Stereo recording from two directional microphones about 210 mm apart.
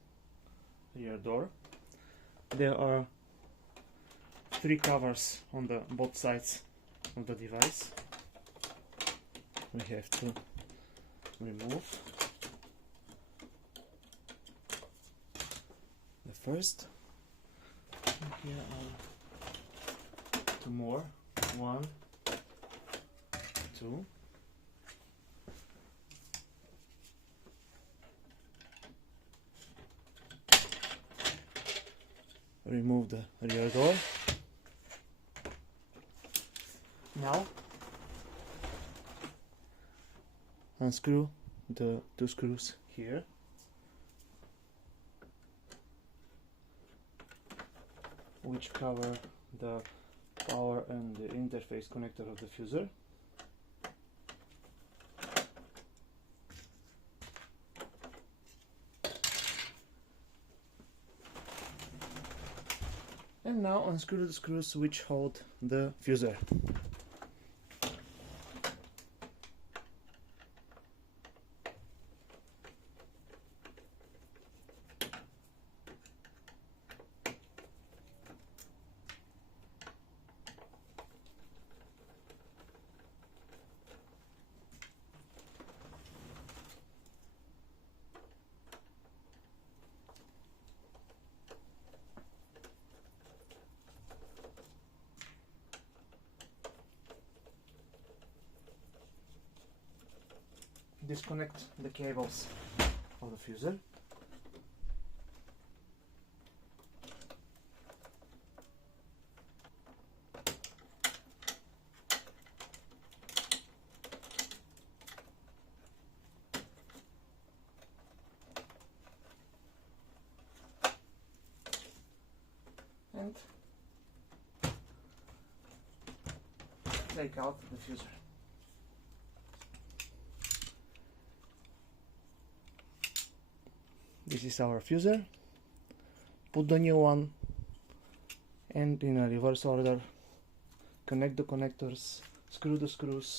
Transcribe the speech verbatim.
rear door. There are three covers on the both sides of the device. We have to remove the first. And here are two more. One, two. Remove the rear door. Now unscrew the two screws here. Which cover the power and the interface connector of the fuser. And now unscrew the screws which hold the fuser. Disconnect the cables of the fuser. And take out the fuser. This is our fuser. Put the new one and in a reverse order connect the connectors, screw the screws,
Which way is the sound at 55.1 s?
5° right (ahead or behind).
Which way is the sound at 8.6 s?
10° right (ahead or behind).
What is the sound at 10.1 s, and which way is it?
Typing, 10° right (ahead or behind).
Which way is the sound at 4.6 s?
45° right (ahead or behind).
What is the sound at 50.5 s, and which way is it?
Speech, 30° right (ahead or behind).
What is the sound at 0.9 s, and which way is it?
Speech, 45° right (ahead or behind).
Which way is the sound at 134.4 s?
45° right (ahead or behind).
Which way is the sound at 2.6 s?
40° right (ahead or behind).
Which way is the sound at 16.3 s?
35° right (ahead or behind).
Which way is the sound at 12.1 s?
10° right (ahead or behind).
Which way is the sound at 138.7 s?
45° right (ahead or behind).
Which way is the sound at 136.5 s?
40° right (ahead or behind).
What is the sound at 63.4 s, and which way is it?
Speech, 40° right (ahead or behind).